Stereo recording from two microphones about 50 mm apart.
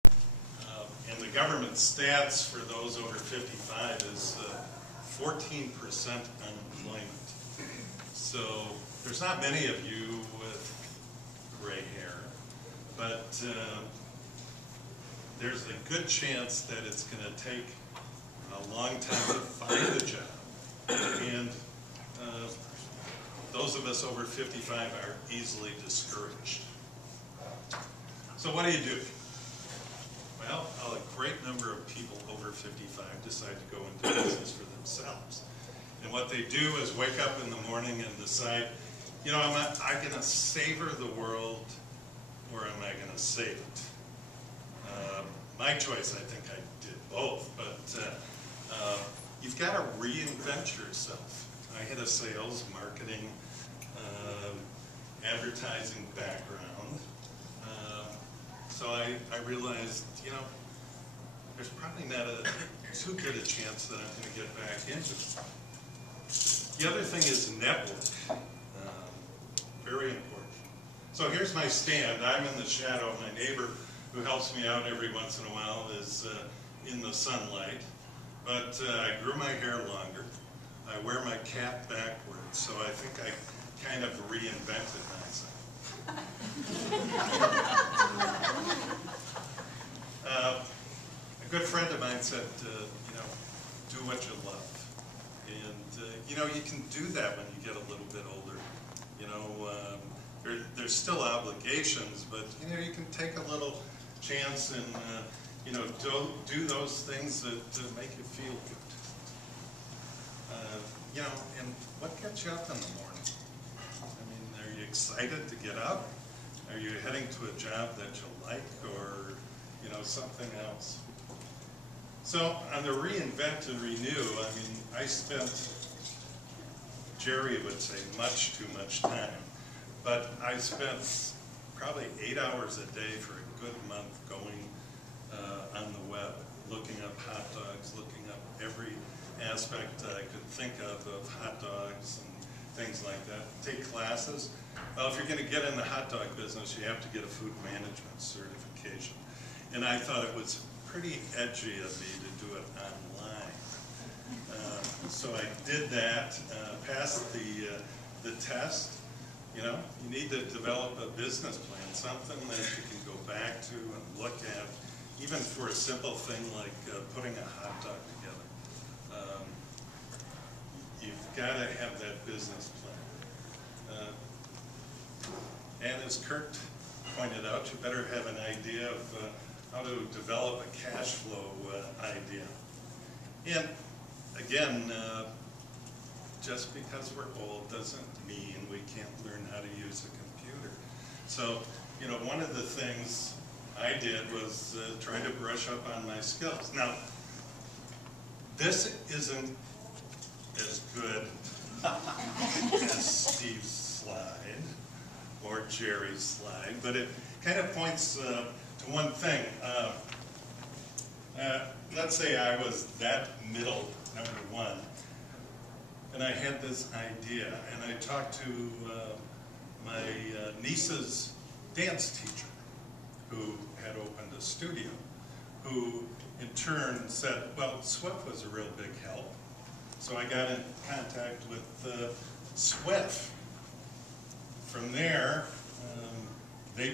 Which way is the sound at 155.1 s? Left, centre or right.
Centre.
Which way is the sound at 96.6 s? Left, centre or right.
Centre.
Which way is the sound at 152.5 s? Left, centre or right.
Centre.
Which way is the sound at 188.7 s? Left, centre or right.
Centre.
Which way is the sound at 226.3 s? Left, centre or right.
Centre.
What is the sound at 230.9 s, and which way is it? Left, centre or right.
Speech, centre.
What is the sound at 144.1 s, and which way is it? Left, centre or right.
A man's voice, centre.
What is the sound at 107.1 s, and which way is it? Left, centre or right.
Speech, centre.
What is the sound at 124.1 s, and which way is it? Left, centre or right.
A man's voice, right.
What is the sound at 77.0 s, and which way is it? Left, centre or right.
A man's voice, right.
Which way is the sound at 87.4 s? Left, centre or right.
Centre.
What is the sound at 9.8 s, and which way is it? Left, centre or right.
A man's voice, centre.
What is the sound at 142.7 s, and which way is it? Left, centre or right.
Speech, centre.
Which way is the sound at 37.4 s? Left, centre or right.
Centre.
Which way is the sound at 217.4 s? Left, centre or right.
Centre.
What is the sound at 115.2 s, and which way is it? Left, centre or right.
Speech, centre.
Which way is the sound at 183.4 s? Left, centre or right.
Centre.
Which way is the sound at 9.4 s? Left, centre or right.
Centre.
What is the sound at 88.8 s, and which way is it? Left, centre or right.
Chicken, centre.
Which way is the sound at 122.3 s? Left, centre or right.
Centre.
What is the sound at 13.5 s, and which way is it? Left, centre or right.
A man's voice, centre.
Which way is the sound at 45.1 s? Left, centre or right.
Centre.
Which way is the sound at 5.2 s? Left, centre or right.
Centre.